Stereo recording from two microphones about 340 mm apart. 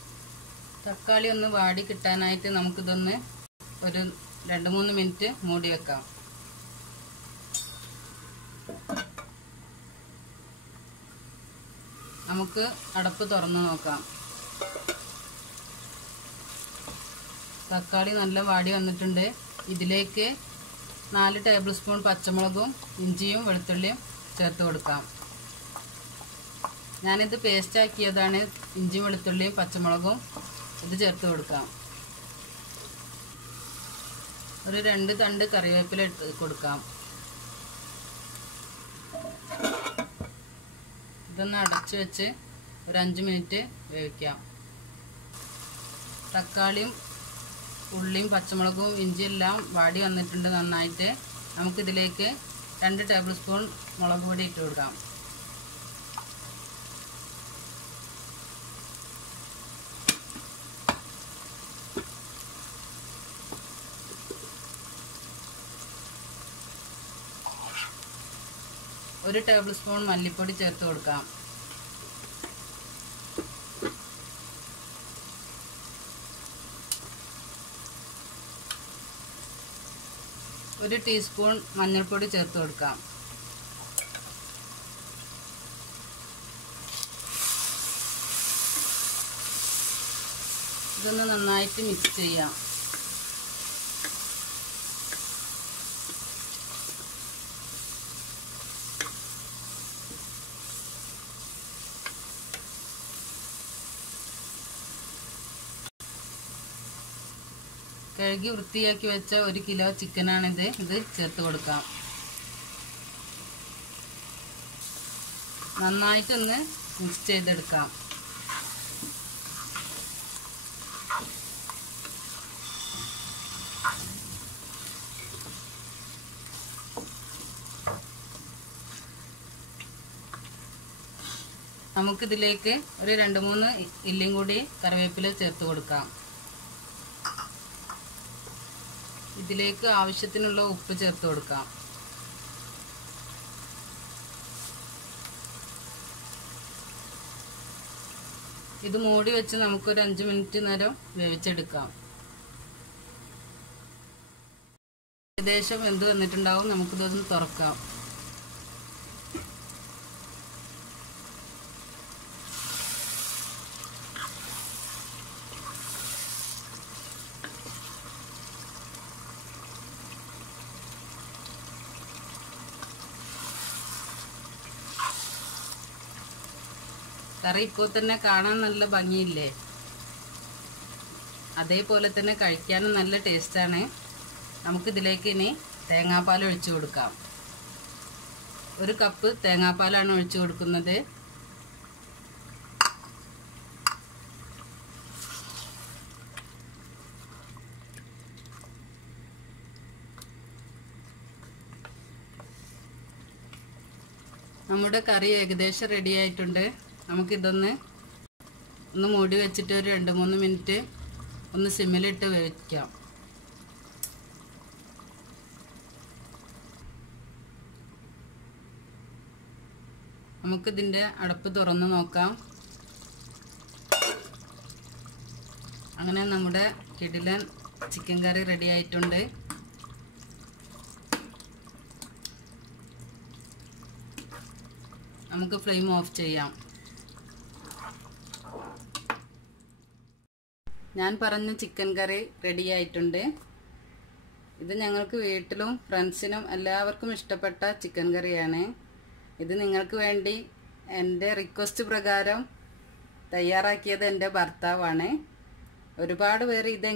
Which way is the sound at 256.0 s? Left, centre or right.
Centre.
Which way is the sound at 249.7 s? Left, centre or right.
Centre.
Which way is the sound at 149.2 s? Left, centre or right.
Left.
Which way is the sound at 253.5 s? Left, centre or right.
Centre.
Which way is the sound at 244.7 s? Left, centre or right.
Centre.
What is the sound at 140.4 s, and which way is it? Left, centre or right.
A man's voice, left.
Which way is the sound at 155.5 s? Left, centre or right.
Left.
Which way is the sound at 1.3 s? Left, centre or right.
Left.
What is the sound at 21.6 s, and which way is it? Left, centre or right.
Speech, left.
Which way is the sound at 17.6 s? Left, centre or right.
Left.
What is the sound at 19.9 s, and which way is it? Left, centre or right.
Speech, left.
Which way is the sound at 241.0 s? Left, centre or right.
Centre.